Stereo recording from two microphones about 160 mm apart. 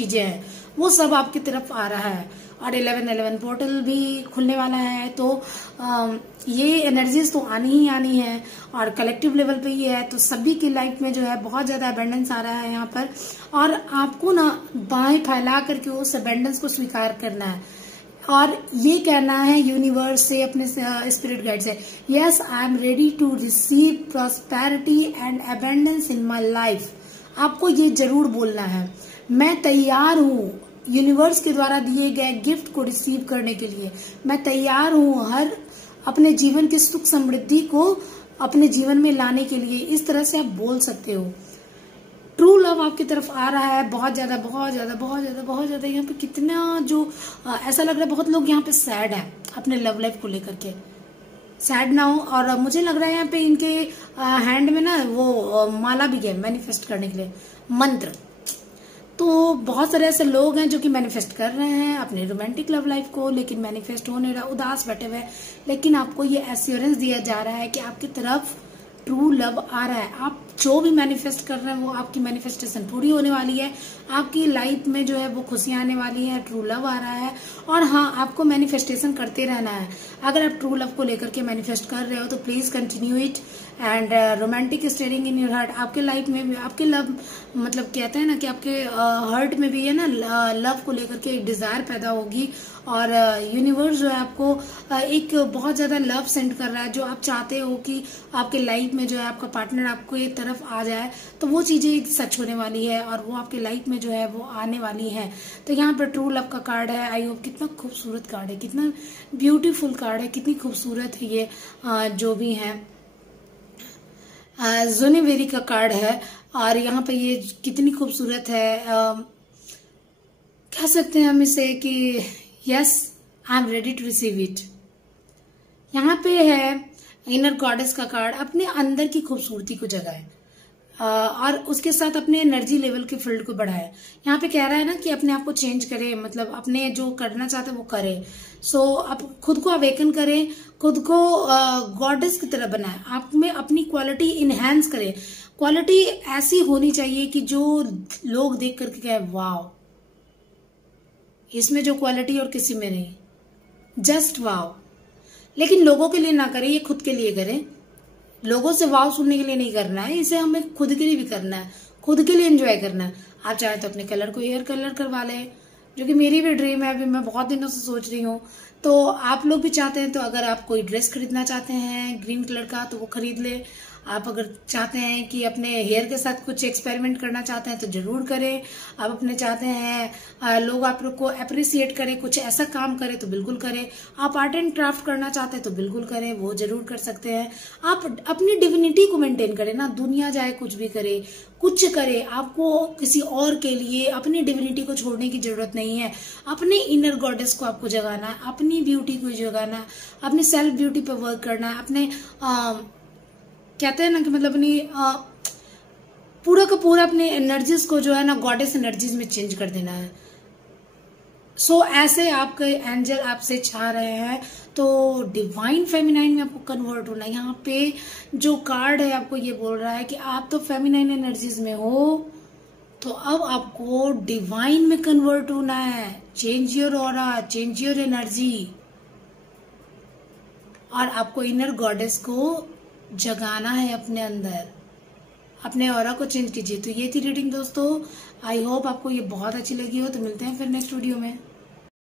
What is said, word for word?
चीजें हैं वो सब आपकी तरफ आ रहा है। और इलेवन इलेवन पोर्टल भी खुलने वाला है, तो आ, ये एनर्जीज तो आनी ही आनी है और कलेक्टिव लेवल पे ही है। तो सभी की लाइफ में जो है बहुत ज्यादा अबेंडेंस आ रहा है यहाँ पर, और आपको ना बाहें फैला करके उस अबेंडेंस को स्वीकार करना है और ये कहना है यूनिवर्स से, अपने स्पिरिट गाइड से, yes I am ready to receive prosperity and abundance in my life. आपको ये जरूर बोलना है, मैं तैयार हूँ यूनिवर्स के द्वारा दिए गए गिफ्ट को रिसीव करने के लिए। मैं तैयार हूँ हर अपने जीवन की सुख समृद्धि को अपने जीवन में लाने के लिए। इस तरह से आप बोल सकते हो। ट्रू लव आपकी तरफ आ रहा है बहुत ज्यादा बहुत ज्यादा बहुत ज्यादा बहुत ज्यादा। यहाँ पे कितना जो आ, ऐसा लग रहा है बहुत लोग यहाँ पे सैड है अपने लव लाइफ को लेकर के। सैड ना हो, और मुझे लग रहा है यहाँ पे इनके हैंड में ना वो आ, माला भी है मैनिफेस्ट करने के लिए, मंत्र। तो बहुत सारे ऐसे लोग हैं जो कि मैनिफेस्ट कर रहे हैं अपने रोमांटिक लव लाइफ को, लेकिन मैनिफेस्ट हो नहीं रहा, उदास बैठे हुए। लेकिन आपको ये एश्योरेंस दिया जा रहा है कि आपकी तरफ ट्रू लव आ रहा है। आप जो भी मैनिफेस्ट कर रहे हैं वो आपकी मैनिफेस्टेशन पूरी होने वाली है। आपकी लाइफ में जो है वो खुशियां आने वाली है, ट्रू लव आ रहा है। और हाँ, आपको मैनिफेस्टेशन करते रहना है। अगर आप ट्रू लव को लेकर के मैनिफेस्ट कर रहे हो तो please continue it and romantic steering in your heart. आपके लाइफ में भी आपके लव मतलब कहते हैं ना कि आपके हार्ट uh, में भी है ना लव को लेकर के एक डिजायर पैदा होगी, और यूनिवर्स uh, जो है आपको uh, एक बहुत ज्यादा लव सेंड कर रहा है। जो आप चाहते हो कि आपके लाइफ में जो है आपका पार्टनर आपको एक तरफ आ जाए, तो वो चीजें सच होने वाली है और वो आपके लाइफ में जो है वो आने वाली है। तो यहाँ पर ट्रू लव का कार्ड है। आई होप, कितना खूबसूरत कार्ड है, कितना ब्यूटीफुल कार्ड है, कितनी खूबसूरत है ये uh, जो भी है। ज़ुनिवेरी का कार्ड है और यहाँ पे ये कितनी खूबसूरत है। आ, कह सकते हैं हम इसे कि yes I am ready to receive it. यहाँ पे है इनर गॉडेस का कार्ड। अपने अंदर की खूबसूरती को जगाए और उसके साथ अपने एनर्जी लेवल के फील्ड को बढ़ाए। यहाँ पे कह रहा है ना कि अपने आप को चेंज करे, मतलब अपने जो करना चाहते हैं वो करे। सो so, आप खुद को अवेकन करें, खुद को गॉडेस की तरह बनाए, आप में अपनी क्वालिटी इनहेंस करें। क्वालिटी ऐसी होनी चाहिए कि जो लोग देख करके कहे वाव, इसमें जो क्वालिटी और किसी में नहीं, जस्ट वाव। लेकिन लोगों के लिए ना करें, ये खुद के लिए करें। लोगों से वाव सुनने के लिए नहीं करना है, इसे हमें खुद के लिए भी करना है, खुद के लिए एंजॉय करना है। आप चाहे तो अपने कलर को हेयर कलर करवा लें, जो कि मेरी भी ड्रीम है, अभी मैं बहुत दिनों से सोच रही हूँ। तो आप लोग भी चाहते हैं तो अगर आप कोई ड्रेस खरीदना चाहते हैं ग्रीन कलर का तो वो खरीद ले। आप अगर चाहते हैं कि अपने हेयर के साथ कुछ एक्सपेरिमेंट करना चाहते हैं तो जरूर करें। आप अपने चाहते हैं लोग आप लोग को अप्रिसिएट करें, कुछ ऐसा काम करें तो बिल्कुल करें। आप आर्ट एंड क्राफ्ट करना चाहते हैं तो बिल्कुल करें, वो जरूर कर सकते हैं। आप अपनी डिविनिटी को मेंटेन करें ना, दुनिया चाहे कुछ भी करे, कुछ करे, आपको किसी और के लिए अपनी डिविनिटी को छोड़ने की जरूरत नहीं है। अपने इनर गॉडेस को आपको जगाना है, अपनी ब्यूटी को जगाना है, अपनी सेल्फ ब्यूटी पर वर्क करना है। अपने आ, कहते हैं ना कि मतलब अपनी आ, पूरा का पूरा अपने एनर्जीज को जो है ना गॉडेस एनर्जीज में चेंज कर देना है। सो so, ऐसे आपके एंजल आपसे चाह रहे हैं तो डिवाइन फेमिनाइन में आपको कन्वर्ट होना है। यहाँ पे जो कार्ड है आपको ये बोल रहा है कि आप तो फेमिनाइन एनर्जीज में हो, तो अब आपको डिवाइन में कन्वर्ट होना है। Change your aura, change your energy, और आपको इनर गॉडेस को जगाना है अपने अंदर, अपने ऑरा को चेंज कीजिए। तो ये थी रीडिंग दोस्तों, आई होप आपको ये बहुत अच्छी लगी हो। तो मिलते हैं फिर नेक्स्ट वीडियो में।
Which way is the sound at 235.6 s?
10° left (ahead or behind).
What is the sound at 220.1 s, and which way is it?
A woman's voice, 10° left (ahead or behind).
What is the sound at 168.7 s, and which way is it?
A woman's voice, 15° left (ahead or behind).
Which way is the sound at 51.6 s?
15° left (ahead or behind).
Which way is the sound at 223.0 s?
5° left (ahead or behind).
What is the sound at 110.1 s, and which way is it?
A woman's voice, 10° left (ahead or behind).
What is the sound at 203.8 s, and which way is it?
Speech, centre (ahead or behind).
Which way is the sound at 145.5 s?
Centre (ahead or behind).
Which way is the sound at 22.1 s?
20° left (ahead or behind).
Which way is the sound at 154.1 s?
10° left (ahead or behind).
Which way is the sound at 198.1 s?
10° left (ahead or behind).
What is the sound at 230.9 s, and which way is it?
A woman's voice, 10° left (ahead or behind).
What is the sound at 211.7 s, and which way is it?
Speech, 10° left (ahead or behind).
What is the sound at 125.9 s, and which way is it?
A woman's voice, 15° left (ahead or behind).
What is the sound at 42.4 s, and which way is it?
A woman's voice, 10° left (ahead or behind).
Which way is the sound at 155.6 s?
10° left (ahead or behind).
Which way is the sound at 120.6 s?
10° left (ahead or behind).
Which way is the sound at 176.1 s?
10° left (ahead or behind).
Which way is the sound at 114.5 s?
10° left (ahead or behind).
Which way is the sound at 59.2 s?
10° left (ahead or behind).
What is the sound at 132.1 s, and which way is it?
A woman's voice, 10° left (ahead or behind).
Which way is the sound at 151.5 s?
10° left (ahead or behind).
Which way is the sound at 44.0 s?
15° left (ahead or behind).